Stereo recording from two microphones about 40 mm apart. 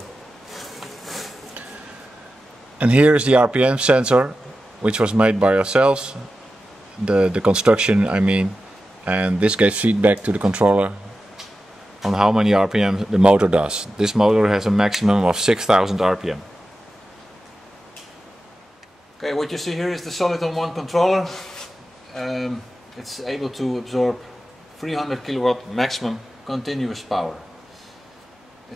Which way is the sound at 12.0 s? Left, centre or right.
Centre.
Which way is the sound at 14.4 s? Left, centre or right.
Centre.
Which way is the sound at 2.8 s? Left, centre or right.
Right.